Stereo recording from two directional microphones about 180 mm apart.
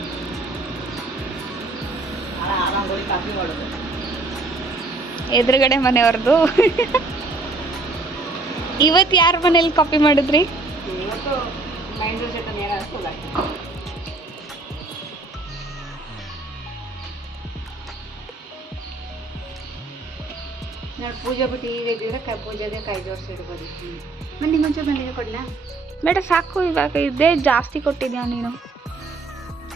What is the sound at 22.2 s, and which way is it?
Speech, 20° right (ahead or behind).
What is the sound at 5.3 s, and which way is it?
Speech, 20° left (ahead or behind).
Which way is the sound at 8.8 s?
25° left (ahead or behind).